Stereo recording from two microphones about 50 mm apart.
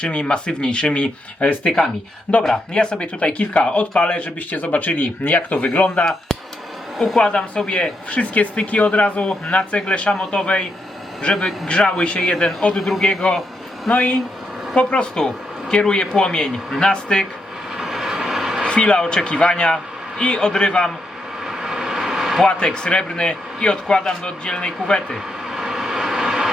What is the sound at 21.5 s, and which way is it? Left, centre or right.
Vehicle, centre.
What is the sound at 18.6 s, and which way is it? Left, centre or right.
A man's voice, left.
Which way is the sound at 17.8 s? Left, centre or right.
Centre.